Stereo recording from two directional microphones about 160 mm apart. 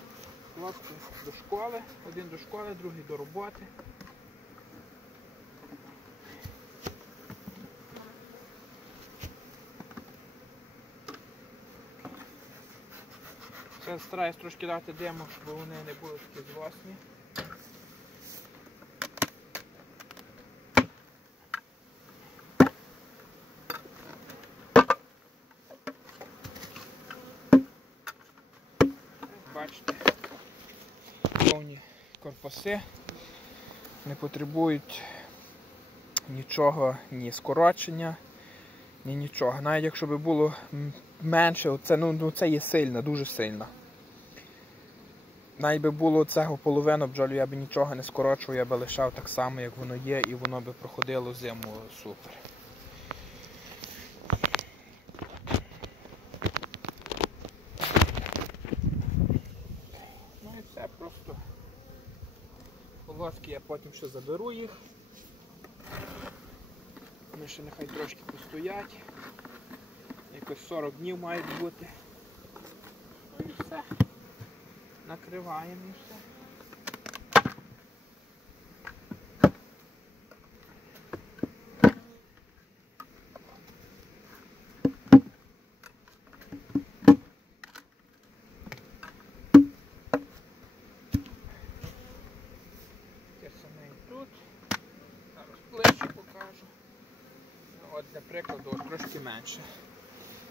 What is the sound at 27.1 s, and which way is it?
Insect, centre (ahead or behind).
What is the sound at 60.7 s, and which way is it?
Speech, 15° right (ahead or behind).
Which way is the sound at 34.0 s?
5° left (ahead or behind).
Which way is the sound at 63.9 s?
25° right (ahead or behind).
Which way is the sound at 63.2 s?
10° right (ahead or behind).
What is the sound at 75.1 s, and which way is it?
Speech, 5° right (ahead or behind).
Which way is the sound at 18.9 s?
10° right (ahead or behind).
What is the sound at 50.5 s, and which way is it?
Speech, centre (ahead or behind).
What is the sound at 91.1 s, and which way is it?
Bee, 35° right (ahead or behind).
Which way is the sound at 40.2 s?
10° left (ahead or behind).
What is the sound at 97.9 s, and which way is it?
Speech, 10° right (ahead or behind).